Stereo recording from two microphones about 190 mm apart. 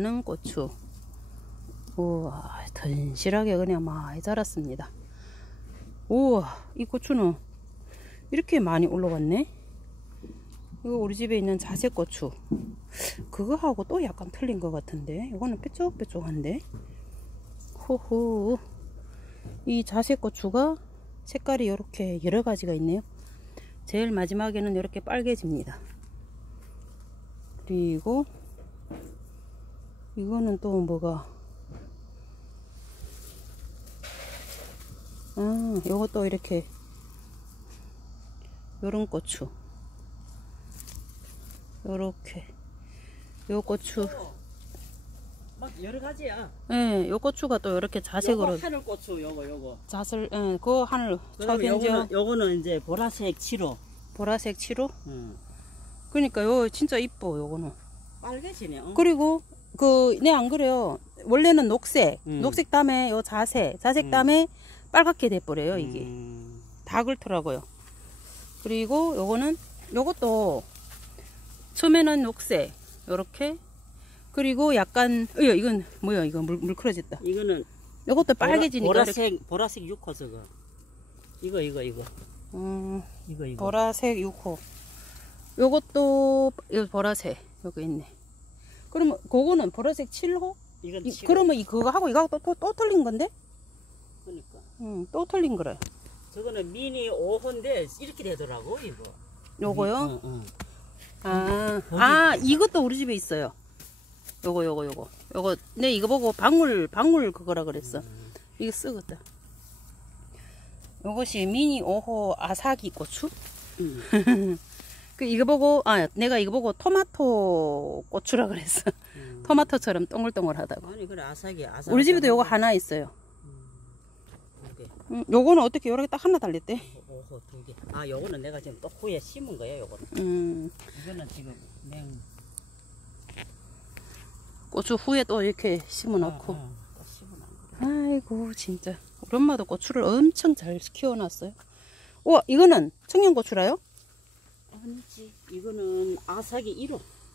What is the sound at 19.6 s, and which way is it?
Speech, 10° left (ahead or behind).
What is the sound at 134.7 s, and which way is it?
Speech, 5° left (ahead or behind).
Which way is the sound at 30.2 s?
20° left (ahead or behind).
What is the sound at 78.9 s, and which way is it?
Speech, 45° left (ahead or behind).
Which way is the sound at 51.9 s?
65° left (ahead or behind).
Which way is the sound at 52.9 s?
30° left (ahead or behind).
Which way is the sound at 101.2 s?
Centre (ahead or behind).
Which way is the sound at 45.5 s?
50° left (ahead or behind).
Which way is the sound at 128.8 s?
40° left (ahead or behind).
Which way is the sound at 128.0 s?
70° left (ahead or behind).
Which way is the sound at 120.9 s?
65° left (ahead or behind).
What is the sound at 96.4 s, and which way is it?
Speech, 55° left (ahead or behind).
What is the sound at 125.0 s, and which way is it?
Speech, 5° left (ahead or behind).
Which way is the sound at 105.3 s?
Centre (ahead or behind).